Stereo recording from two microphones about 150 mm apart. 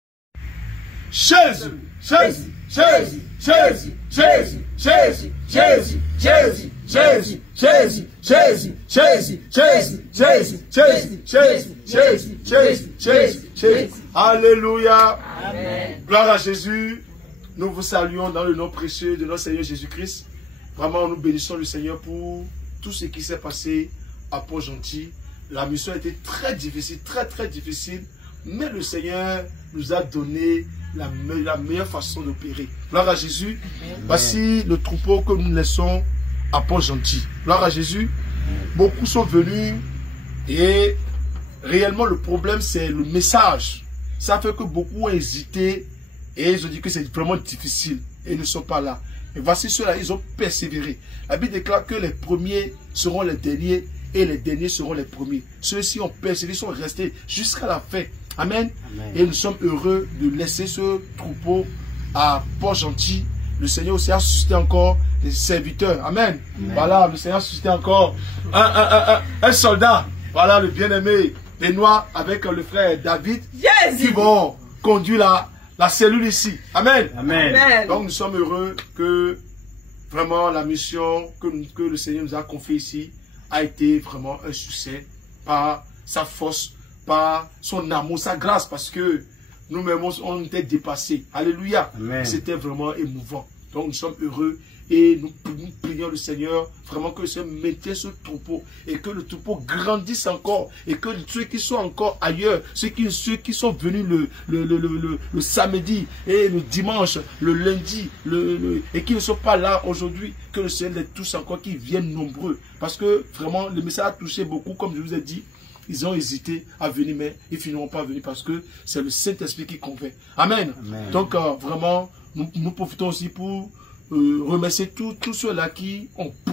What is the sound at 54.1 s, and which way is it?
Speech, 15° right (ahead or behind).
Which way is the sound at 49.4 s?
40° right (ahead or behind).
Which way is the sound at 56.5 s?
5° right (ahead or behind).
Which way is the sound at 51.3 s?
10° right (ahead or behind).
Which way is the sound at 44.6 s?
10° right (ahead or behind).